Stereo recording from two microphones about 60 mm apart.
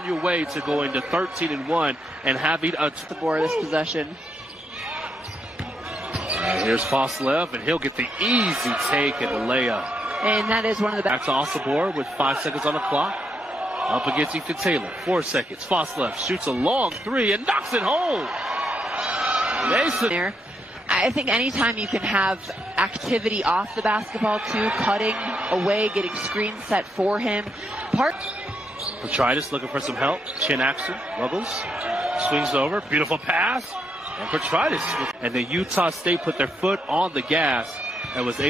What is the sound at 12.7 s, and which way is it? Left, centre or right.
A man's voice, right.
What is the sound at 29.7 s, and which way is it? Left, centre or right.
A man's voice, centre.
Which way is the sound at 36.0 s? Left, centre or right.
Right.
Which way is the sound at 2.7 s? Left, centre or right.
Centre.